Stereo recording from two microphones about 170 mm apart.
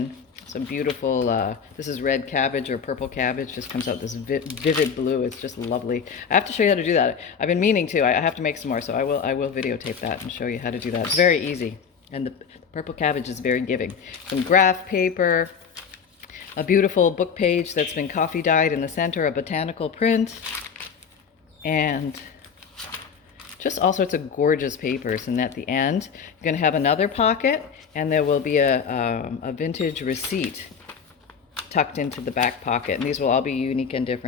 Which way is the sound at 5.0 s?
55° left (ahead or behind).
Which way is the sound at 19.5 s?
35° left (ahead or behind).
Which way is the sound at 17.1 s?
40° left (ahead or behind).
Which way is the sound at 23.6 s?
45° left (ahead or behind).